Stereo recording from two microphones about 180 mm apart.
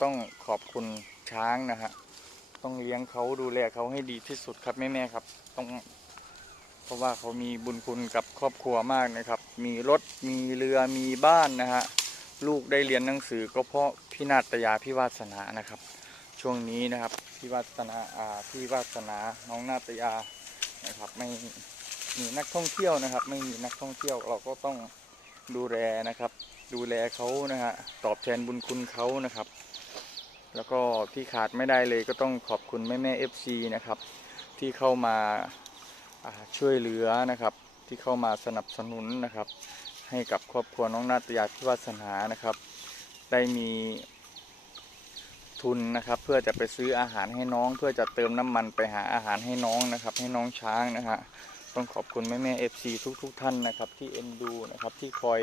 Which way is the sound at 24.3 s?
15° right (ahead or behind).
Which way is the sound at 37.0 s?
15° left (ahead or behind).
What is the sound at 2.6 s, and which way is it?
Speech, 20° left (ahead or behind).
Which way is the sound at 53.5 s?
25° left (ahead or behind).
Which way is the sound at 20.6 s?
10° left (ahead or behind).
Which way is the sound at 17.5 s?
20° right (ahead or behind).